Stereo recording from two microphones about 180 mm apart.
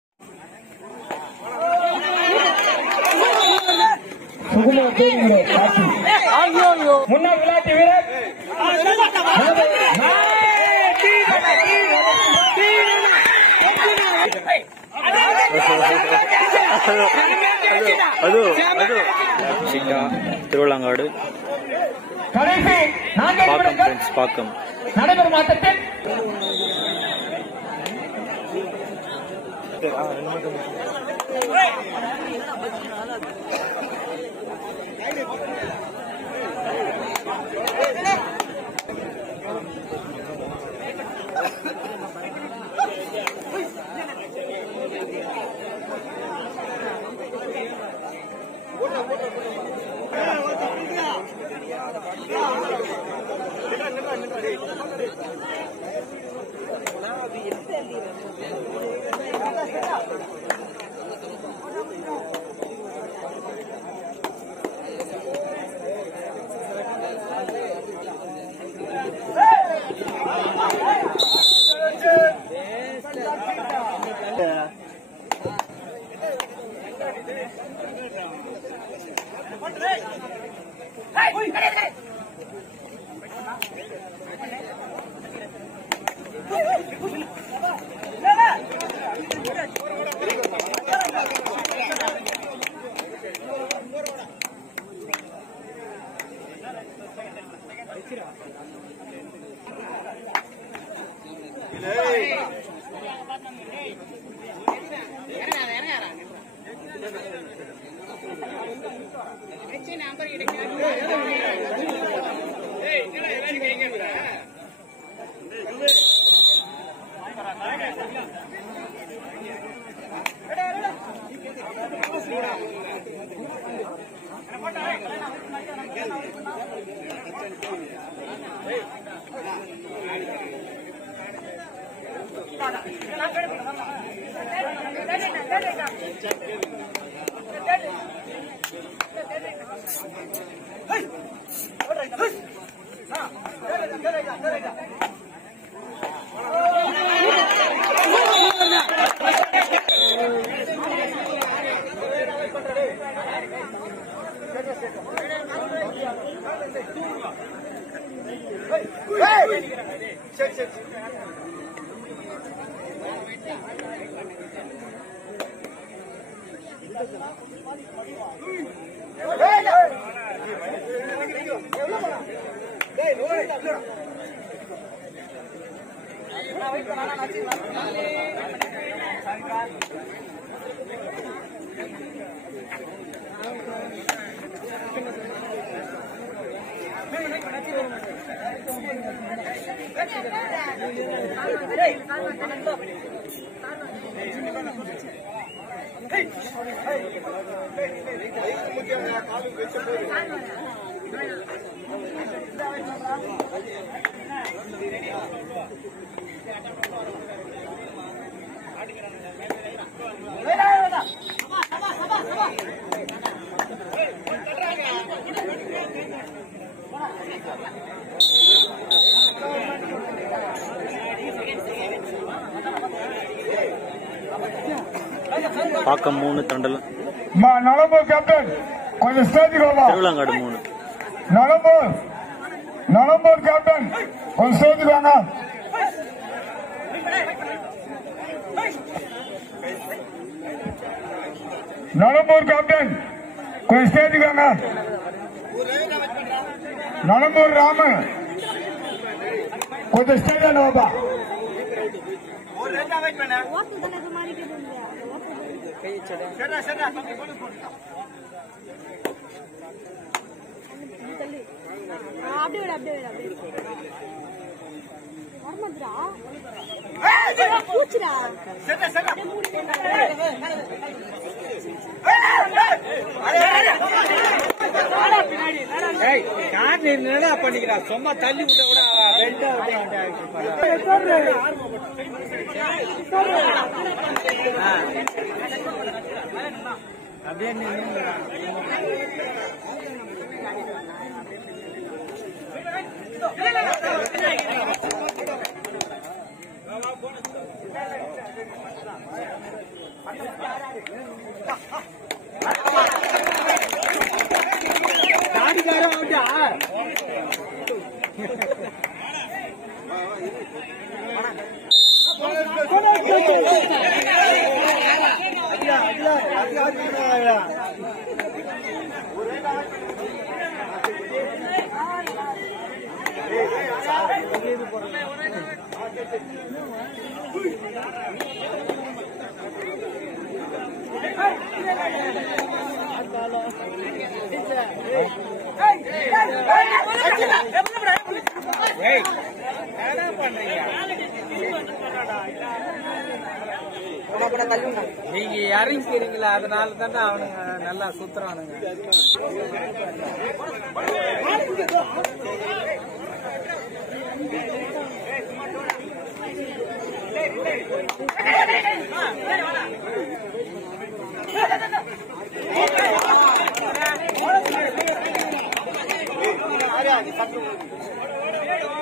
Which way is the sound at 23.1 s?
Centre (ahead or behind).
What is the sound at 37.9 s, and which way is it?
Chop, centre (ahead or behind).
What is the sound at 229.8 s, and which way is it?
A man's voice, centre (ahead or behind).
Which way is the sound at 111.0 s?
40° right (ahead or behind).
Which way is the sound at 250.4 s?
35° left (ahead or behind).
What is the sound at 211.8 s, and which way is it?
Chatter, 35° left (ahead or behind).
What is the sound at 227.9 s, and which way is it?
A man's voice, 15° right (ahead or behind).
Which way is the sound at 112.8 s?
55° right (ahead or behind).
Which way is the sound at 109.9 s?
70° right (ahead or behind).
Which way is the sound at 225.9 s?
Centre (ahead or behind).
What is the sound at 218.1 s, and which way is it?
Buzzer, 40° left (ahead or behind).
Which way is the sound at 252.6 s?
15° right (ahead or behind).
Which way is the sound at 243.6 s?
10° left (ahead or behind).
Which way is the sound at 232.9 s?
20° right (ahead or behind).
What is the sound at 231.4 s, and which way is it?
A man's voice, 20° right (ahead or behind).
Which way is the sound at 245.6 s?
55° right (ahead or behind).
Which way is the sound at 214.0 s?
50° right (ahead or behind).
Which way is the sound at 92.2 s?
60° right (ahead or behind).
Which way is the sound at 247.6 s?
20° left (ahead or behind).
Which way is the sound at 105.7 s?
65° right (ahead or behind).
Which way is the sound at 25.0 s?
10° left (ahead or behind).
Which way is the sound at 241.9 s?
Centre (ahead or behind).